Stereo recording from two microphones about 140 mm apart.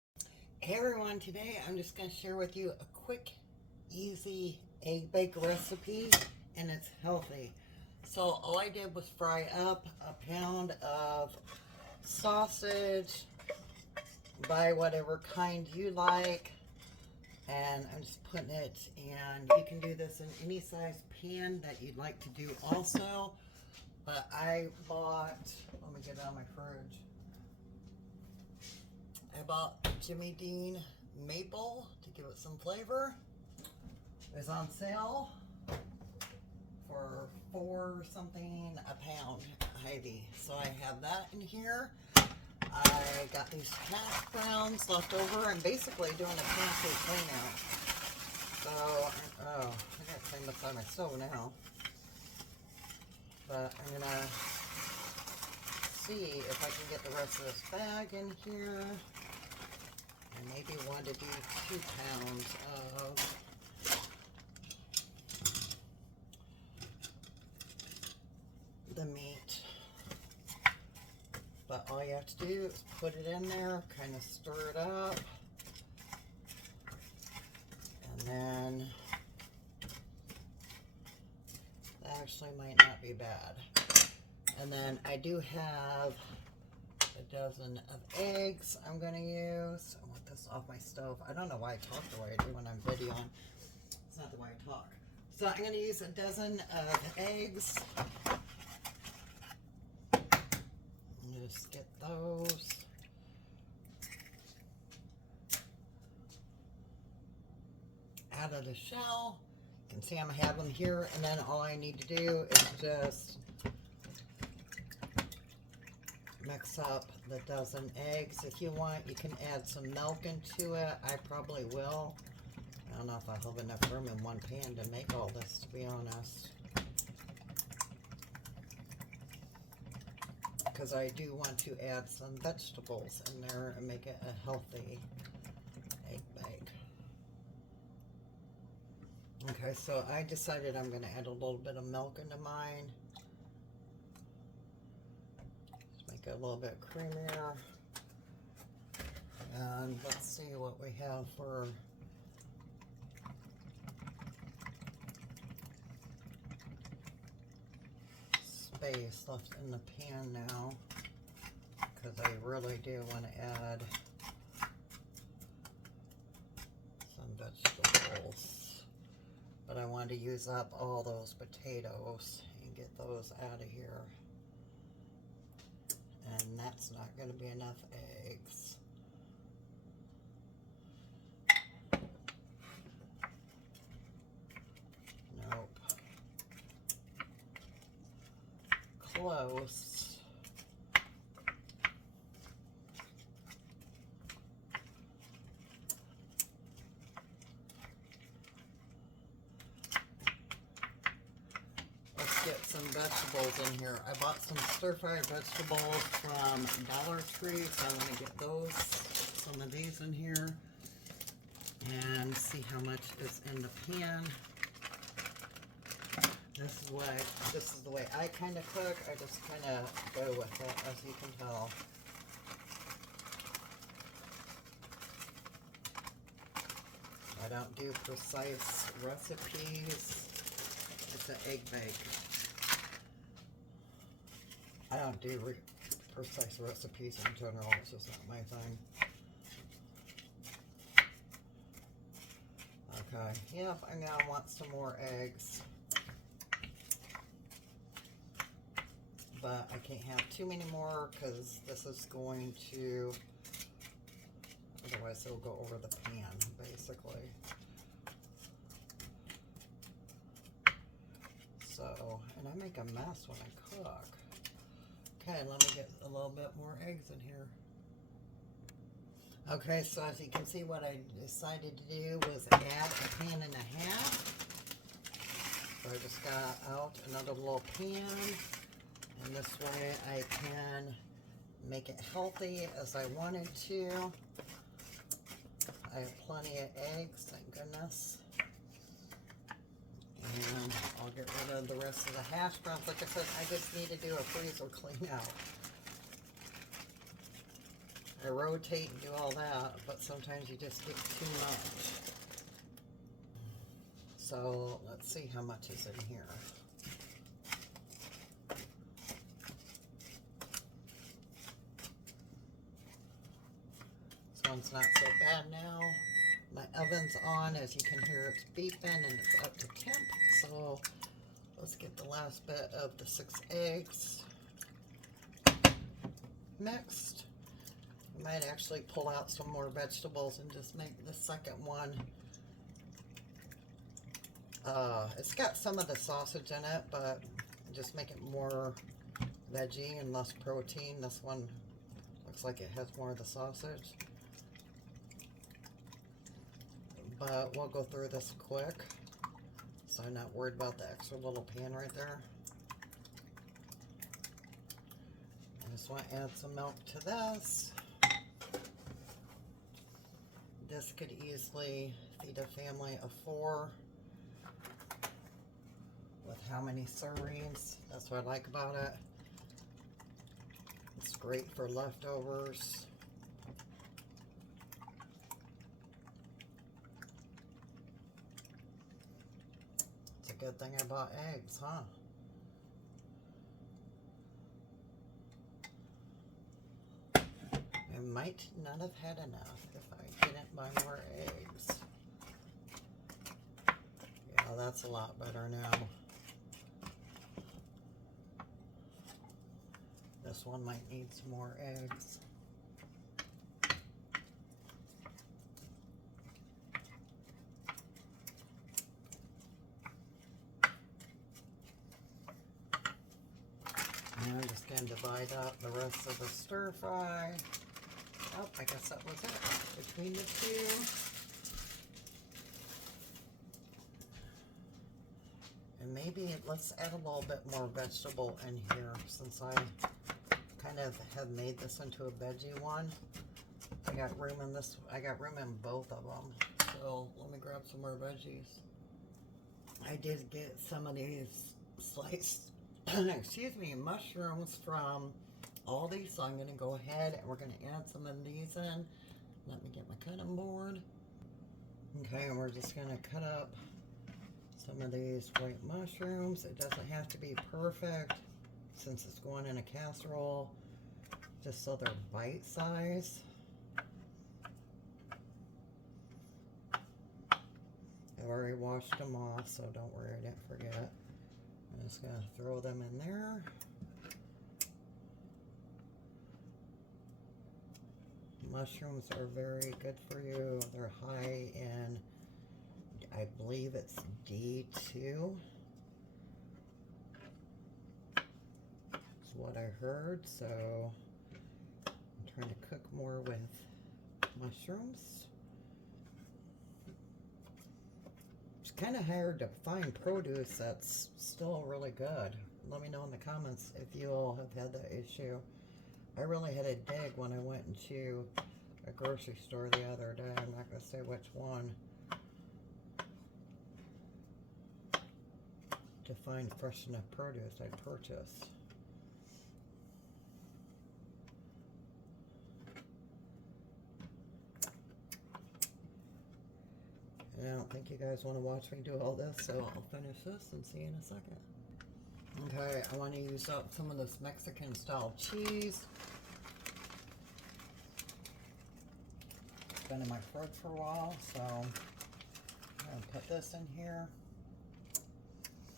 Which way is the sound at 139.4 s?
40° left (ahead or behind).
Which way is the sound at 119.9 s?
40° left (ahead or behind).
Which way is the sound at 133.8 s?
40° left (ahead or behind).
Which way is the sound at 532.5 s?
45° left (ahead or behind).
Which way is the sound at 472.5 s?
50° left (ahead or behind).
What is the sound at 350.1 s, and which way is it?
Speech, 35° left (ahead or behind).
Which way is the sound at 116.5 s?
40° left (ahead or behind).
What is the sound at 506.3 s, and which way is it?
Speech, 55° left (ahead or behind).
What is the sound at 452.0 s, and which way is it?
Speech, 45° left (ahead or behind).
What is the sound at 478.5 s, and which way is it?
Speech, 55° left (ahead or behind).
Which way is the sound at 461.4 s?
60° left (ahead or behind).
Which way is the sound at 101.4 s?
45° left (ahead or behind).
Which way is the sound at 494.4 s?
65° left (ahead or behind).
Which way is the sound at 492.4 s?
65° left (ahead or behind).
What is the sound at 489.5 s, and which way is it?
Speech, 70° left (ahead or behind).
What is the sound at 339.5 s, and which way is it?
Speech, 35° left (ahead or behind).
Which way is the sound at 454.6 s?
55° left (ahead or behind).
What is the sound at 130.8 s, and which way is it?
Speech, 40° left (ahead or behind).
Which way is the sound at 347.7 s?
40° left (ahead or behind).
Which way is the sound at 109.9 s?
35° left (ahead or behind).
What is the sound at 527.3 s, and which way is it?
Speech, 65° left (ahead or behind).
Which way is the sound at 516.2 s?
55° left (ahead or behind).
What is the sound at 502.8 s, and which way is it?
Speech, 50° left (ahead or behind).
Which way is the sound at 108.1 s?
40° left (ahead or behind).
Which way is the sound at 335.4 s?
35° left (ahead or behind).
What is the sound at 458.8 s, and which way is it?
Speech, 55° left (ahead or behind).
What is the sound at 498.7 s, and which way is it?
Speech, 65° left (ahead or behind).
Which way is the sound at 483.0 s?
60° left (ahead or behind).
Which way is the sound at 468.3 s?
65° left (ahead or behind).